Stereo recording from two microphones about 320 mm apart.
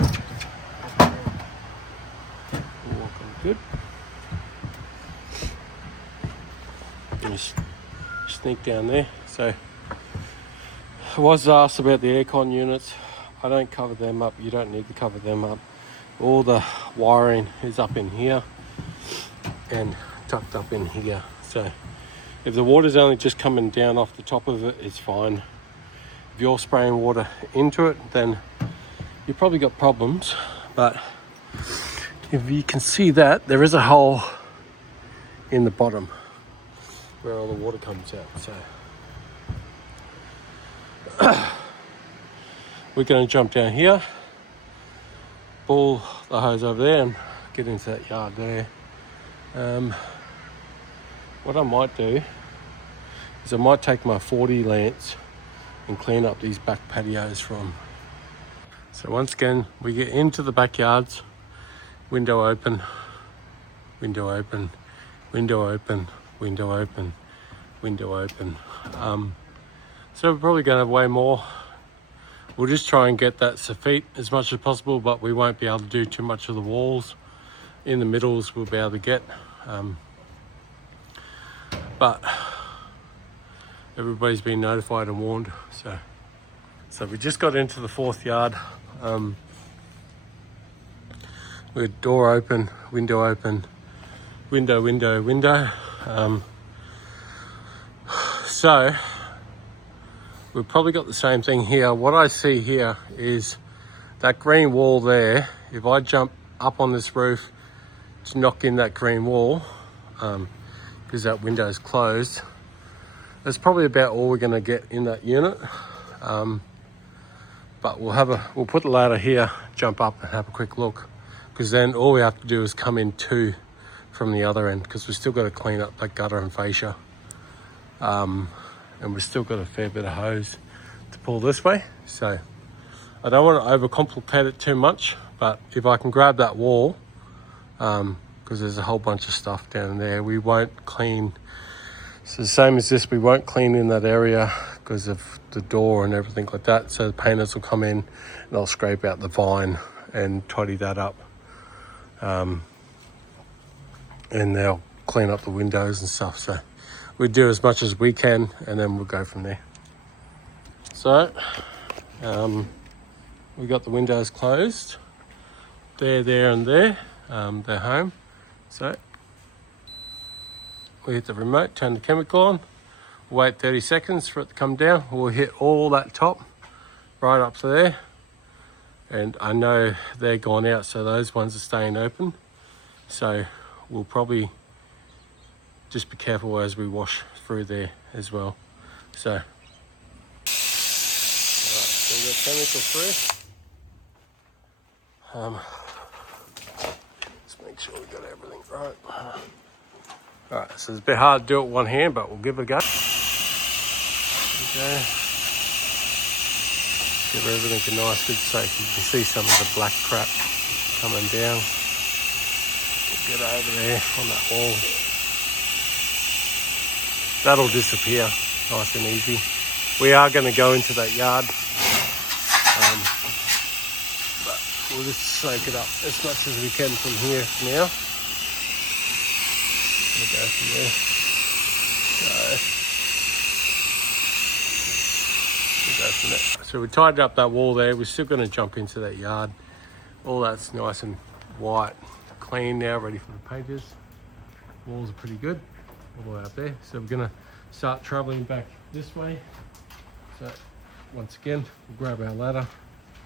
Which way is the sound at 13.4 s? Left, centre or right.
Right.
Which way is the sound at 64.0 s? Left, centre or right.
Centre.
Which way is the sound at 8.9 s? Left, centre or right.
Centre.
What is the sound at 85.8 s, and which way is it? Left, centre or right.
Speech, right.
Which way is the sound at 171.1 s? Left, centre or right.
Centre.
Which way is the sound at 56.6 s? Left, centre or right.
Centre.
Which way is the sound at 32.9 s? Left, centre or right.
Centre.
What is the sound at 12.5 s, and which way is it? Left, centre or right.
Speech, right.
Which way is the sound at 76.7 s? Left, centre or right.
Right.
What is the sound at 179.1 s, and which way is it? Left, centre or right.
Speech, centre.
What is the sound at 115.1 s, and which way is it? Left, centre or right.
Speech, centre.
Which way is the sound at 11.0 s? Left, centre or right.
Right.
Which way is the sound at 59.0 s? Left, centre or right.
Centre.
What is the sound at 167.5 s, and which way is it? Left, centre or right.
Speech, centre.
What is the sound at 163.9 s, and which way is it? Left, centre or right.
Speech, centre.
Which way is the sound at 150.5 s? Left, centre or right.
Centre.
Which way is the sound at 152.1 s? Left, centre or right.
Centre.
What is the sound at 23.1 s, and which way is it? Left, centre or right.
Speech, right.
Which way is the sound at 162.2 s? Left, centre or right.
Centre.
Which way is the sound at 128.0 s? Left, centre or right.
Centre.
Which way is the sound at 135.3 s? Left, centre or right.
Centre.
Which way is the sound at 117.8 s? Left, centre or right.
Centre.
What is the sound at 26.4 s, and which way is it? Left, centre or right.
Speech, right.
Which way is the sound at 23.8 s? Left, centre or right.
Centre.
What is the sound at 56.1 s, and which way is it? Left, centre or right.
Speech, right.